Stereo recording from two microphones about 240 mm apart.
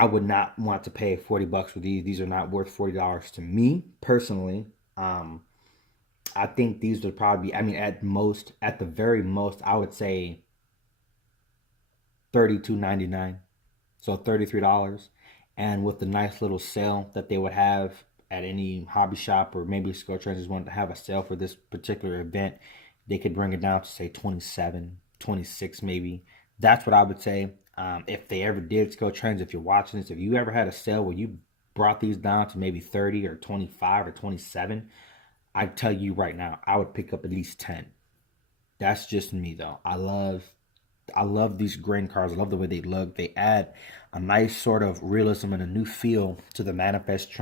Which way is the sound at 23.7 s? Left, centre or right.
Left.